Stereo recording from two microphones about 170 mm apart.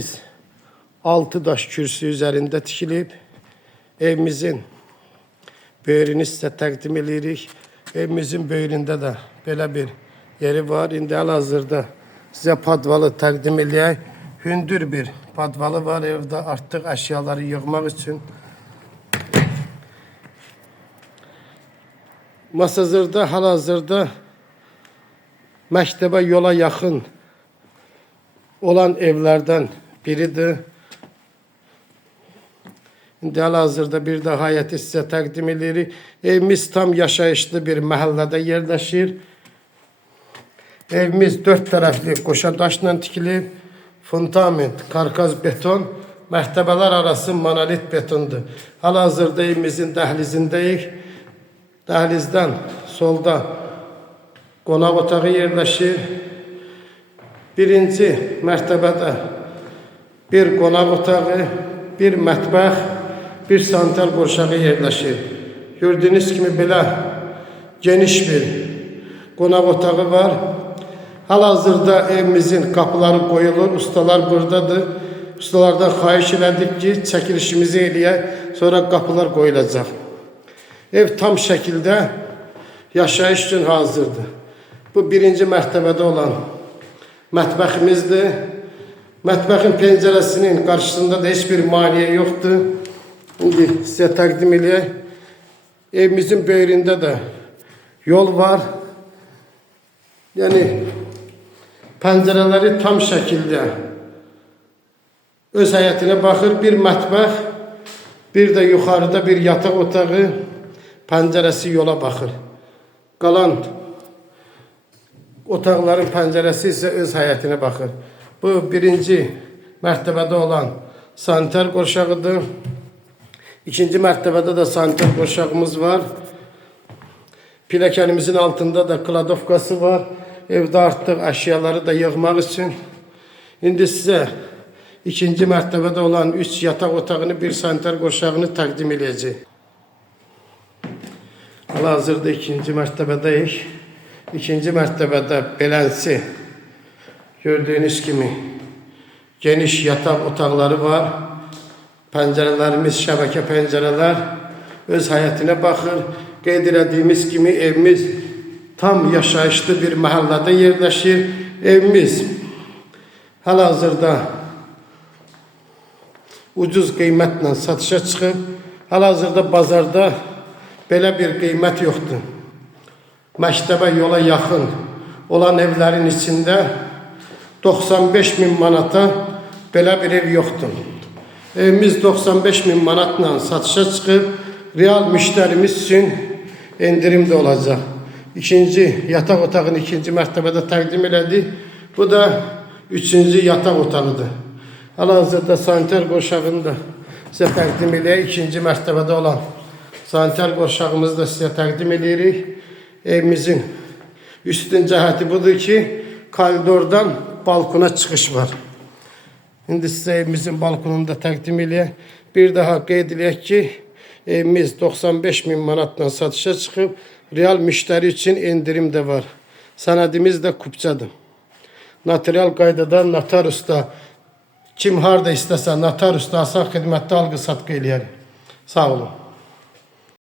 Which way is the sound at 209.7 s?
Centre (ahead or behind).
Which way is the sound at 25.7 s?
5° right (ahead or behind).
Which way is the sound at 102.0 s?
Centre (ahead or behind).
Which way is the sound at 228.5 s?
Centre (ahead or behind).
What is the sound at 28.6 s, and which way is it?
A man's voice, 5° right (ahead or behind).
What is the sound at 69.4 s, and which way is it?
A man's voice, centre (ahead or behind).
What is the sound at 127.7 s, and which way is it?
A man's voice, centre (ahead or behind).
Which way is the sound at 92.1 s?
5° left (ahead or behind).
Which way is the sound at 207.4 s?
15° left (ahead or behind).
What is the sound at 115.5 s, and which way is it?
A man's voice, 10° right (ahead or behind).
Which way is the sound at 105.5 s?
Centre (ahead or behind).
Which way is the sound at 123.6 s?
10° right (ahead or behind).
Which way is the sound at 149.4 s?
Centre (ahead or behind).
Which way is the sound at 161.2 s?
Centre (ahead or behind).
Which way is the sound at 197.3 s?
10° right (ahead or behind).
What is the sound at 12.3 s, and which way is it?
A man's voice, 20° right (ahead or behind).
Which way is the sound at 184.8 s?
Centre (ahead or behind).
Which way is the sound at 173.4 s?
5° left (ahead or behind).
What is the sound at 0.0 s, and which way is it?
A man's voice, 10° left (ahead or behind).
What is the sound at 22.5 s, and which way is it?
A man's voice, centre (ahead or behind).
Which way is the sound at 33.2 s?
Centre (ahead or behind).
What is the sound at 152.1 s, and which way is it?
A man's voice, centre (ahead or behind).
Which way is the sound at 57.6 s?
Centre (ahead or behind).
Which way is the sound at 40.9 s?
Centre (ahead or behind).